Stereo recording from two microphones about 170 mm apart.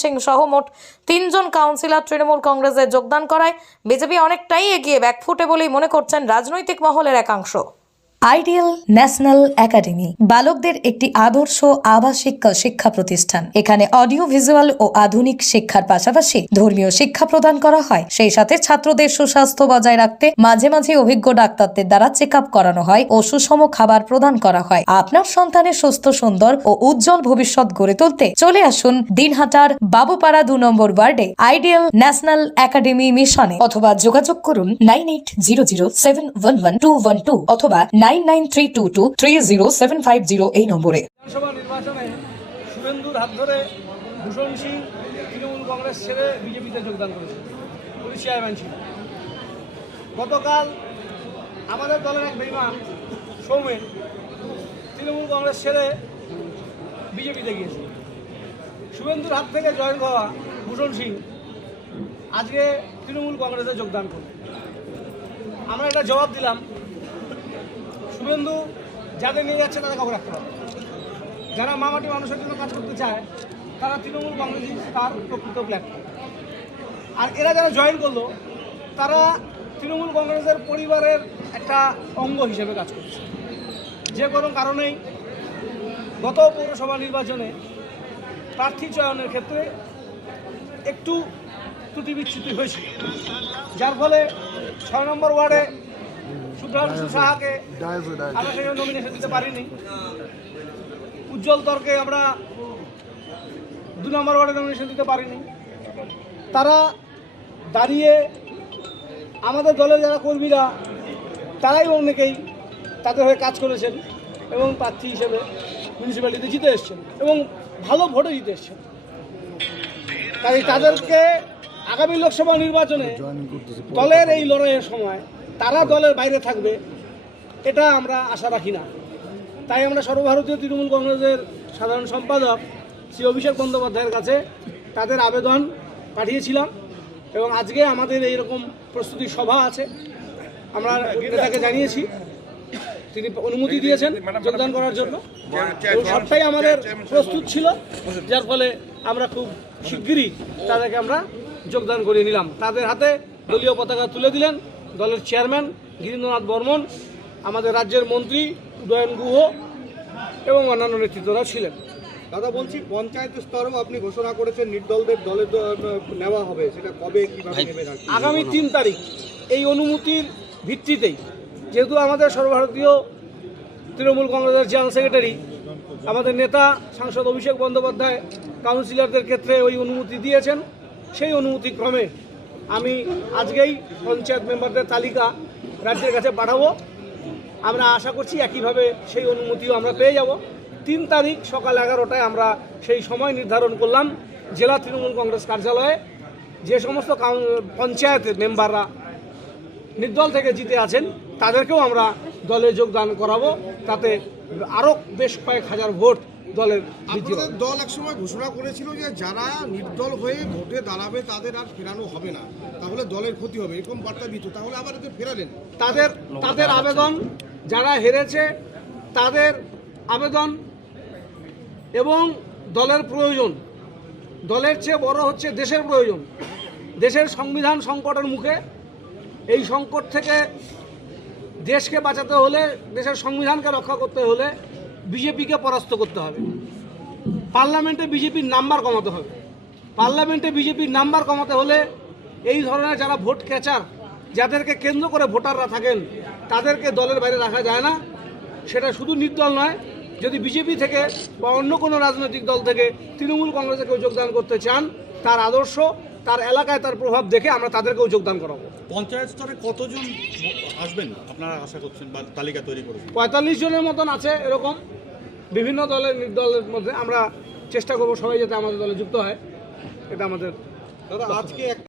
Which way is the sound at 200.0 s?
20° left (ahead or behind).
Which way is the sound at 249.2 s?
20° left (ahead or behind).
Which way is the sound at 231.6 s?
25° left (ahead or behind).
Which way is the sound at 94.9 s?
50° left (ahead or behind).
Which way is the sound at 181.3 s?
20° left (ahead or behind).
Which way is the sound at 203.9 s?
20° left (ahead or behind).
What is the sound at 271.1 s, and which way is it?
Speech, 75° left (ahead or behind).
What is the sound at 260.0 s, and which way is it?
Speech, 80° left.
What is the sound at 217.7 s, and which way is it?
A man's voice, 25° left (ahead or behind).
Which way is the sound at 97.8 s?
Centre (ahead or behind).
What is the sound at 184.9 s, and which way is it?
A man's voice, 15° left (ahead or behind).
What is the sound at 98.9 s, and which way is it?
A man's voice, 20° left (ahead or behind).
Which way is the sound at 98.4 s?
40° left (ahead or behind).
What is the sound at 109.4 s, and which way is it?
A man's voice, 15° left (ahead or behind).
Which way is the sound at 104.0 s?
20° left (ahead or behind).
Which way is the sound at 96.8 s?
20° left (ahead or behind).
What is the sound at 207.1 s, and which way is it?
A man's voice, 50° left (ahead or behind).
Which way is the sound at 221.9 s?
25° left (ahead or behind).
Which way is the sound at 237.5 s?
20° left (ahead or behind).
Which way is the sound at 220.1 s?
25° left (ahead or behind).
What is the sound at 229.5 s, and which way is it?
A man's voice, 25° left (ahead or behind).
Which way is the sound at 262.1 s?
55° left (ahead or behind).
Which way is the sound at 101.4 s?
50° left (ahead or behind).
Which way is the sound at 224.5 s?
20° left (ahead or behind).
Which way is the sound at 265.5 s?
20° left (ahead or behind).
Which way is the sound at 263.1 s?
25° left (ahead or behind).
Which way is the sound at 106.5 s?
20° left (ahead or behind).